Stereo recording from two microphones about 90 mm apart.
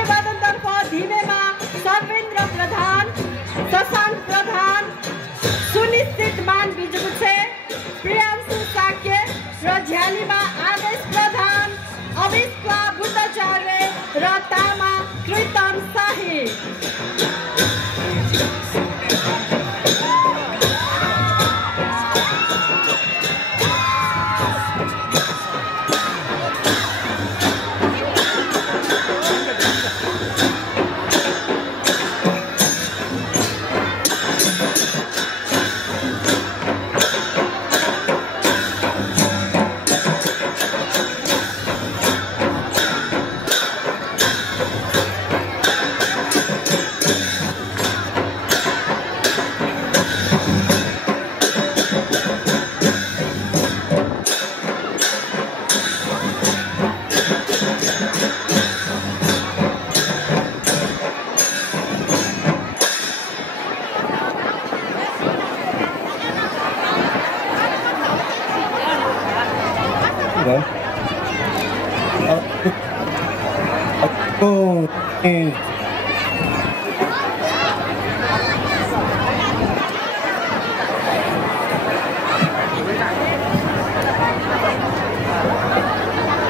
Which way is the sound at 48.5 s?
5° left (ahead or behind).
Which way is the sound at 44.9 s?
10° left (ahead or behind).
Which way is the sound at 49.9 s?
20° left (ahead or behind).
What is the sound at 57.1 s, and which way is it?
Music, 15° left (ahead or behind).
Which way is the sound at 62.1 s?
20° left (ahead or behind).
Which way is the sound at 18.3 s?
20° left (ahead or behind).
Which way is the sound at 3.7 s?
20° left (ahead or behind).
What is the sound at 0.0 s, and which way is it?
Music, 20° left (ahead or behind).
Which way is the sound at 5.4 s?
20° left (ahead or behind).